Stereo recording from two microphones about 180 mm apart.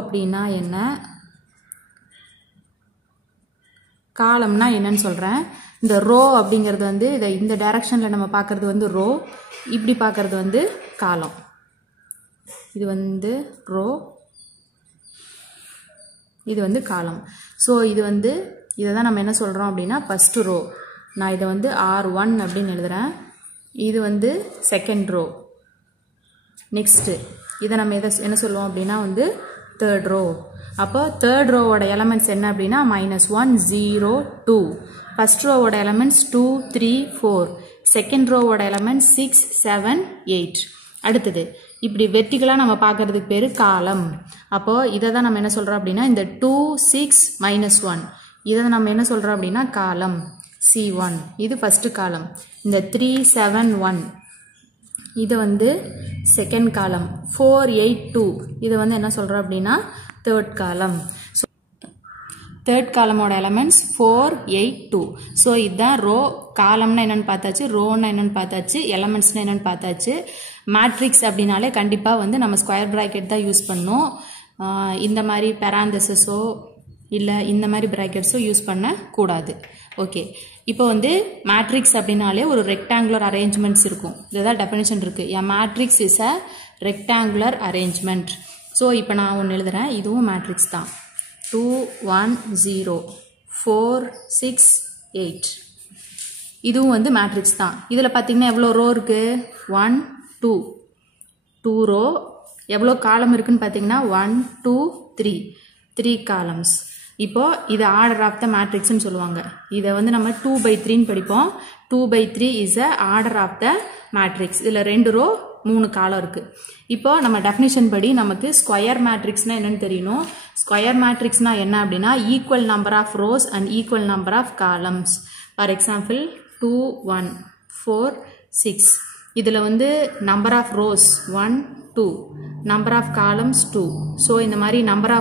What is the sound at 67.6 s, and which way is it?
A woman's voice, 35° right (ahead or behind).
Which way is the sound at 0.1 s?
25° right (ahead or behind).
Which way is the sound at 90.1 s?
35° right (ahead or behind).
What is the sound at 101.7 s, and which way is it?
A woman's voice, 35° right (ahead or behind).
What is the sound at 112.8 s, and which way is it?
A woman's voice, 30° right (ahead or behind).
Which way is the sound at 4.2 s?
25° right (ahead or behind).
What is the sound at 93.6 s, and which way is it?
A woman's voice, 20° right (ahead or behind).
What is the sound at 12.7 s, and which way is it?
A woman's voice, 25° right (ahead or behind).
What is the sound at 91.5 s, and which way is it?
A woman's voice, 25° right (ahead or behind).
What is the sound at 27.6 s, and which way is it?
A woman's voice, 15° right (ahead or behind).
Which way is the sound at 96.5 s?
25° right (ahead or behind).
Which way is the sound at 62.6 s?
35° right (ahead or behind).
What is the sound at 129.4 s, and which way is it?
A woman's voice, 25° right (ahead or behind).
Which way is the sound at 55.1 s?
25° right (ahead or behind).